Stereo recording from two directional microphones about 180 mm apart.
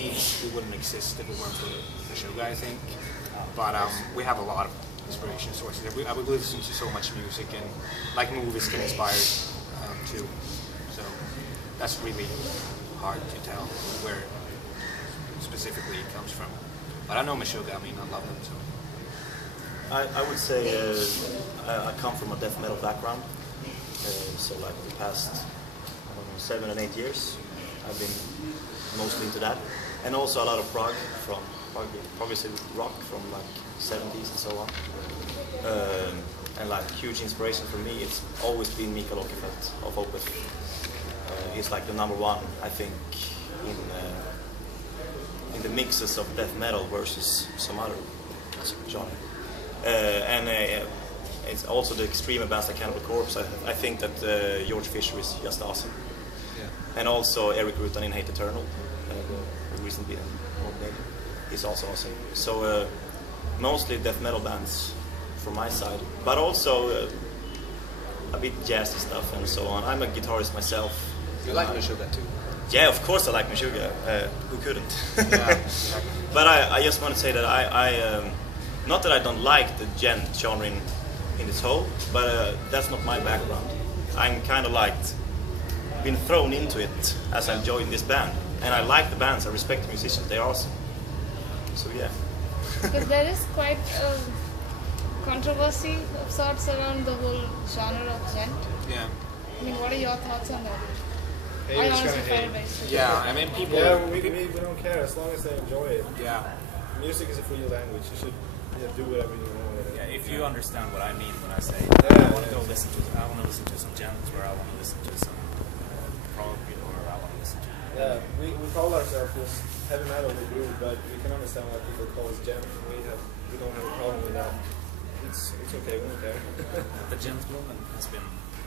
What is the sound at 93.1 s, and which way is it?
A woman's voice, 40° left (ahead or behind).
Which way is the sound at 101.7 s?
40° left (ahead or behind).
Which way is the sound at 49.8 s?
10° left (ahead or behind).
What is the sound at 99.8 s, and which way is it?
A woman's voice, 35° left (ahead or behind).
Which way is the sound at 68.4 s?
10° left (ahead or behind).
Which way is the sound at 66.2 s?
10° left (ahead or behind).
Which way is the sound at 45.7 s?
10° left (ahead or behind).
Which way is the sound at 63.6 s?
10° left (ahead or behind).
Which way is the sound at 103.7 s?
20° left (ahead or behind).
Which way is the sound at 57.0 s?
10° left (ahead or behind).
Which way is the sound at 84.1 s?
10° left (ahead or behind).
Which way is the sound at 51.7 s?
10° left (ahead or behind).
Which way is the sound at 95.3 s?
35° left (ahead or behind).